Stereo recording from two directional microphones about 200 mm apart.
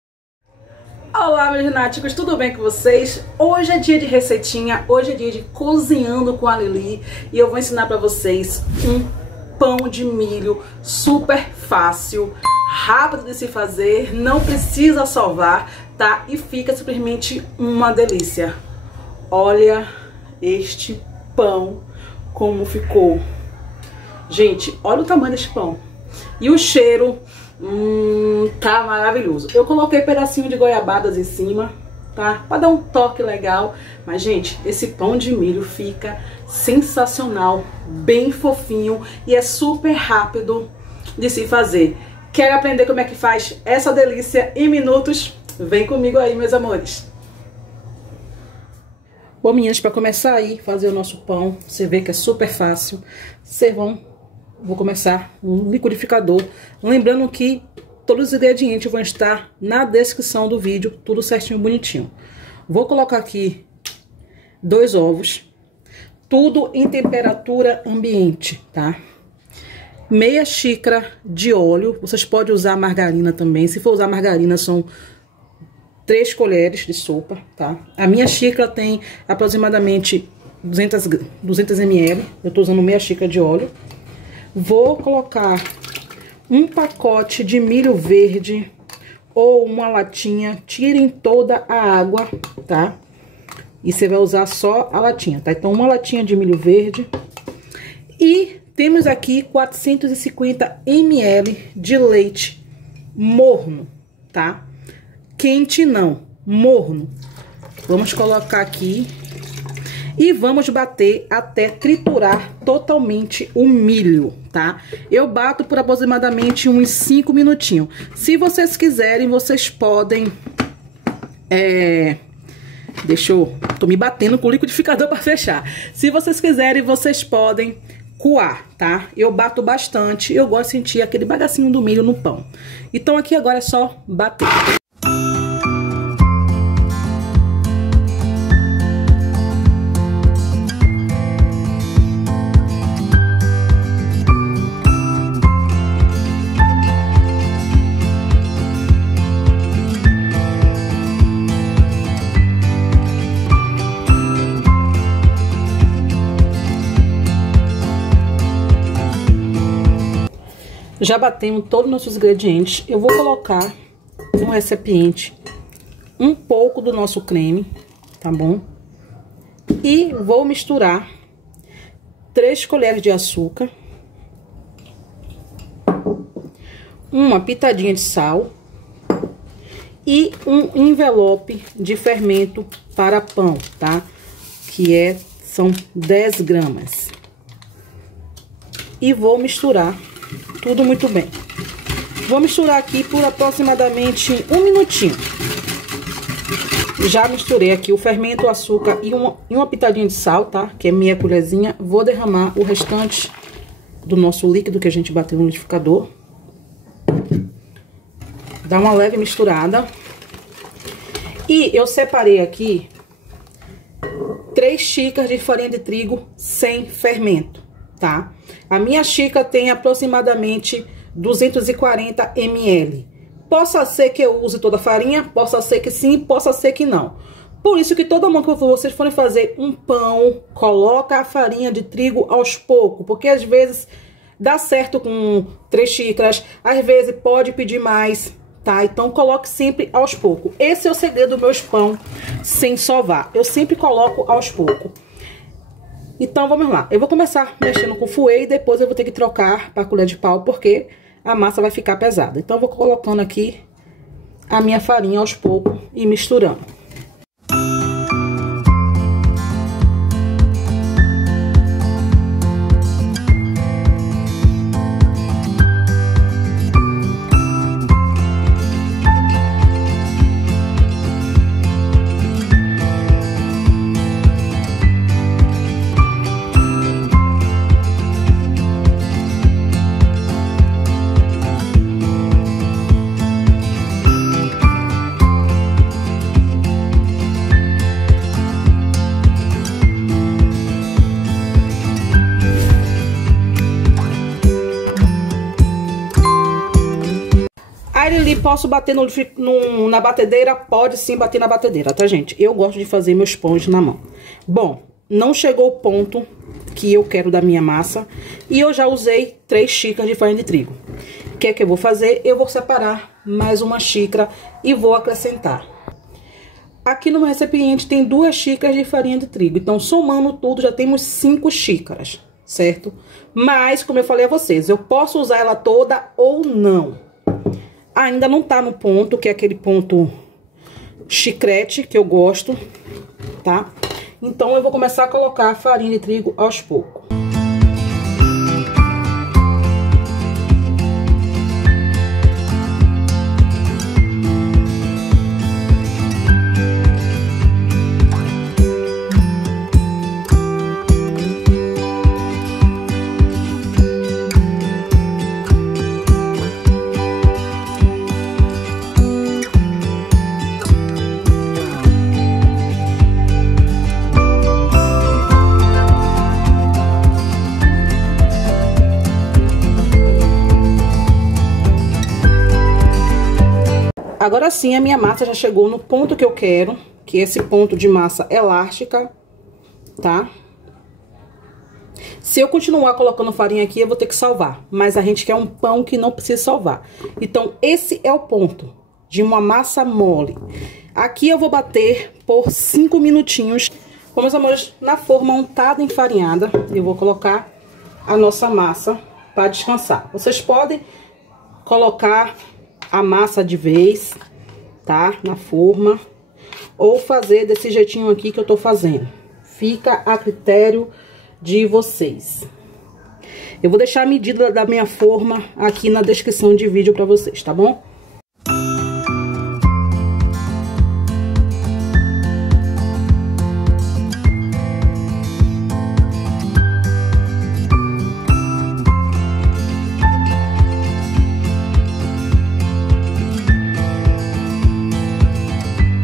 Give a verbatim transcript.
Olá, meus lunáticos, tudo bem com vocês? Hoje é dia de receitinha, hoje é dia de cozinhando com a Lili e eu vou ensinar pra vocês um pão de milho super fácil, rápido de se fazer, não precisa sovar, tá? E fica simplesmente uma delícia. Olha este pão como ficou. Gente, olha o tamanho desse pão. E o cheiro... Hum, tá maravilhoso. Eu coloquei pedacinho de goiabadas em cima, tá? Pra dar um toque legal. Mas, gente, esse pão de milho fica sensacional, bem fofinho e é super rápido de se fazer. Quer aprender como é que faz essa delícia em minutos? Vem comigo aí, meus amores. Bom, meninas, para começar aí, fazer o nosso pão, você vê que é super fácil. Vocês vão... Vou começar um liquidificador. Lembrando que todos os ingredientes vão estar na descrição do vídeo, tudo certinho, bonitinho. Vou colocar aqui dois ovos, tudo em temperatura ambiente, tá? Meia xícara de óleo, vocês podem usar margarina também. Se for usar margarina, são três colheres de sopa, tá? A minha xícara tem aproximadamente duzentos mililitros, eu tô usando meia xícara de óleo. Vou colocar um pacote de milho verde ou uma latinha, tirem toda a água, tá? E você vai usar só a latinha, tá? Então, uma latinha de milho verde. E temos aqui quatrocentos e cinquenta mililitros de leite morno, tá? Quente não, morno. Vamos colocar aqui. E vamos bater até triturar totalmente o milho, tá? Eu bato por aproximadamente uns cinco minutinhos. Se vocês quiserem, vocês podem... É... Deixa eu... Tô me batendo com o liquidificador para fechar. Se vocês quiserem, vocês podem coar, tá? Eu bato bastante. Eu gosto de sentir aquele bagacinho do milho no pão. Então, aqui agora é só bater. Já batemos todos os nossos ingredientes. Eu vou colocar no recipiente um pouco do nosso creme, tá bom? E vou misturar três colheres de açúcar, uma pitadinha de sal e um envelope de fermento para pão, tá? Que é, são dez gramas. E vou misturar tudo muito bem. Vou misturar aqui por aproximadamente um minutinho. Já misturei aqui o fermento, o açúcar e uma, e uma pitadinha de sal, tá? Que é meia colherzinha. Vou derramar o restante do nosso líquido que a gente bateu no liquidificador. Dá uma leve misturada. E eu separei aqui três xícaras de farinha de trigo sem fermento, tá? A minha xícara tem aproximadamente duzentos e quarenta mililitros. Possa ser que eu use toda a farinha, possa ser que sim, possa ser que não. Por isso que todo mundo, por vocês forem fazer um pão, coloca a farinha de trigo aos poucos, porque às vezes dá certo com três xícaras, às vezes pode pedir mais, tá? Então coloque sempre aos poucos. Esse é o segredo dos meus pão sem sovar. Eu sempre coloco aos poucos. Então vamos lá. Eu vou começar mexendo com o fouet e depois eu vou ter que trocar para a colher de pau, porque a massa vai ficar pesada. Então eu vou colocando aqui a minha farinha aos poucos e misturando. Ali posso bater no, no, na batedeira? Pode sim bater na batedeira, tá, gente? Eu gosto de fazer meus pães na mão. Bom, não chegou o ponto que eu quero da minha massa e eu já usei três xícaras de farinha de trigo. O que é que eu vou fazer? Eu vou separar mais uma xícara e vou acrescentar. Aqui no meu recipiente tem duas xícaras de farinha de trigo, então somando tudo já temos cinco xícaras, certo? Mas, como eu falei a vocês, eu posso usar ela toda ou não. Ainda não tá no ponto, que é aquele ponto chiclete que eu gosto, tá? Então, eu vou começar a colocar a farinha de trigo aos poucos. Agora sim, a minha massa já chegou no ponto que eu quero, que esse ponto de massa elástica, tá? Se eu continuar colocando farinha aqui, eu vou ter que salvar. Mas a gente quer um pão que não precisa salvar. Então, esse é o ponto de uma massa mole. Aqui eu vou bater por cinco minutinhos. Como meus amores, na forma untada enfarinhada, eu vou colocar a nossa massa para descansar. Vocês podem colocar a massa de vez, tá? Na forma. Ou fazer desse jeitinho aqui que eu tô fazendo. Fica a critério de vocês. Eu vou deixar a medida da minha forma aqui na descrição de vídeo pra vocês, tá bom?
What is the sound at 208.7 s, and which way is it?
Speech, 45° right (ahead or behind).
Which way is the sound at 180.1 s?
35° right (ahead or behind).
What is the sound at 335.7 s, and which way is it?
Speech, 40° right (ahead or behind).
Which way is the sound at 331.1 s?
40° right (ahead or behind).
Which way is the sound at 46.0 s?
5° right (ahead or behind).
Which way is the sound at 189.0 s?
40° right (ahead or behind).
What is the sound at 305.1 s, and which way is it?
Speech, 40° right (ahead or behind).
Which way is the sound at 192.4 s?
45° right (ahead or behind).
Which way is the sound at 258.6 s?
Centre (ahead or behind).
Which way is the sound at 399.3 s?
35° right (ahead or behind).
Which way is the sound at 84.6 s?
45° right (ahead or behind).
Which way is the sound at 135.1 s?
Centre (ahead or behind).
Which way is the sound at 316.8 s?
35° right (ahead or behind).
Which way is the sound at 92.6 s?
45° right (ahead or behind).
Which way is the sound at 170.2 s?
40° right (ahead or behind).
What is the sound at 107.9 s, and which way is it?
Speech, 55° right (ahead or behind).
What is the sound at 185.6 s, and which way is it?
Speech, 45° right (ahead or behind).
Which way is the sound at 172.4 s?
40° right (ahead or behind).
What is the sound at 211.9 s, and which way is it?
Speech, 40° right (ahead or behind).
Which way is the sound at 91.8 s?
40° right (ahead or behind).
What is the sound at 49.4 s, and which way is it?
Speech, 35° right (ahead or behind).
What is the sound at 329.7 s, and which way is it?
Speech, 30° right (ahead or behind).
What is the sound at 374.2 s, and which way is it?
Speech, 30° right (ahead or behind).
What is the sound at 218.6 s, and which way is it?
Speech, 40° right (ahead or behind).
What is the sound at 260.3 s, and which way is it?
Music, centre (ahead or behind).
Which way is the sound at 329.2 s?
45° right (ahead or behind).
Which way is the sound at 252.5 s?
45° right (ahead or behind).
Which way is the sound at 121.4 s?
55° right (ahead or behind).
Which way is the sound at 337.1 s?
Centre (ahead or behind).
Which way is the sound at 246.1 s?
40° right (ahead or behind).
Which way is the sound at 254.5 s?
35° right (ahead or behind).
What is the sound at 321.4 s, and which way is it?
Speech, 35° right (ahead or behind).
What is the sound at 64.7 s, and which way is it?
Speech, 50° right (ahead or behind).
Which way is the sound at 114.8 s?
55° right (ahead or behind).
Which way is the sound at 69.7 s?
50° right (ahead or behind).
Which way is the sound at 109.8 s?
55° right (ahead or behind).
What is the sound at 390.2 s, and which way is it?
Speech, 40° right (ahead or behind).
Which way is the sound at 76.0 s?
50° right (ahead or behind).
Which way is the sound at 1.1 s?
5° left (ahead or behind).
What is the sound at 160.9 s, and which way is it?
Speech, 30° right (ahead or behind).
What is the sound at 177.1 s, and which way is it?
Speech, 35° right (ahead or behind).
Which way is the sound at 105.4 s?
50° right (ahead or behind).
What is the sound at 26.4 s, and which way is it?
Speech, centre (ahead or behind).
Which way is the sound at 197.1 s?
40° right (ahead or behind).